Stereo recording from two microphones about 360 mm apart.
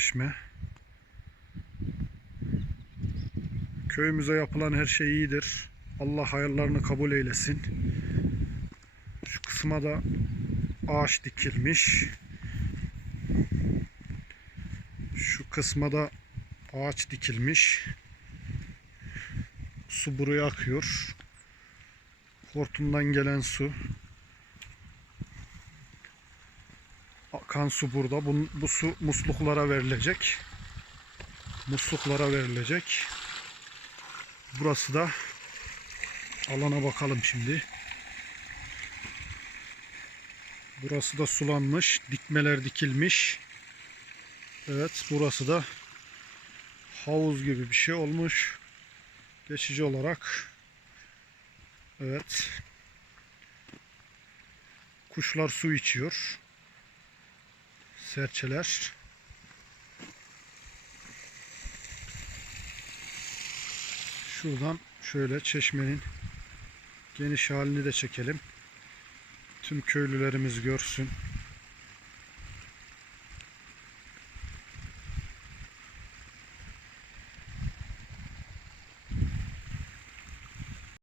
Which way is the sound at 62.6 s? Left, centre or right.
Left.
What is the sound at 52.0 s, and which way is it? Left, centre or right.
Speech, centre.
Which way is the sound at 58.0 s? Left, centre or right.
Centre.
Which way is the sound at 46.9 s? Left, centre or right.
Centre.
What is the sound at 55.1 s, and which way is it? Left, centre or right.
Speech, centre.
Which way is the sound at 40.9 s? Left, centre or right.
Centre.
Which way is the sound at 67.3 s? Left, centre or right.
Centre.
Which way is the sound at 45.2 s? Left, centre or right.
Centre.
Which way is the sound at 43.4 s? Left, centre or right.
Left.